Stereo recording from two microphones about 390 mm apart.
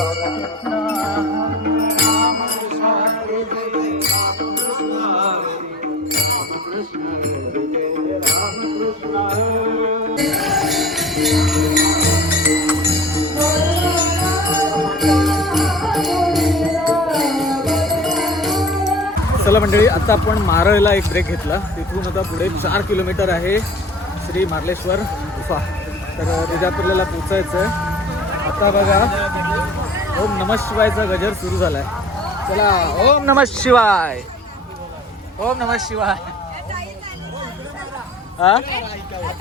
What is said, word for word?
चला मंडळी, आता आपण मारळला एक ब्रेक घेतला. तिथून आता पुढे चार किलोमीटर आहे श्री मार्लेश्वर गुफा. तर तिथे आपल्याला पोचायचं आहे. आता बघा ओम नमः शिवायचा गजर सुरू झाला आहे. चला, ओम नमः शिवाय, ओम नमः शिवाय. हा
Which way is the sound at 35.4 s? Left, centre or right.
Centre.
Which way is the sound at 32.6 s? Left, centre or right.
Left.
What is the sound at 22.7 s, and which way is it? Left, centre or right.
Speech, centre.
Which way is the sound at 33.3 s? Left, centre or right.
Centre.